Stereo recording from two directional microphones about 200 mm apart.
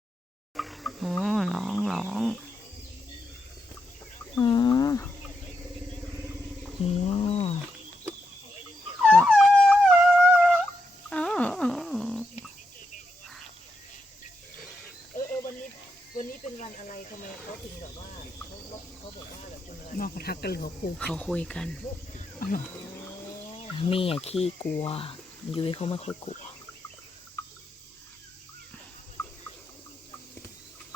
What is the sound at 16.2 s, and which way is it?
Speech, 40° left (ahead or behind).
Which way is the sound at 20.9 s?
5° left (ahead or behind).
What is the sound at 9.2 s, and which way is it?
Dog, centre (ahead or behind).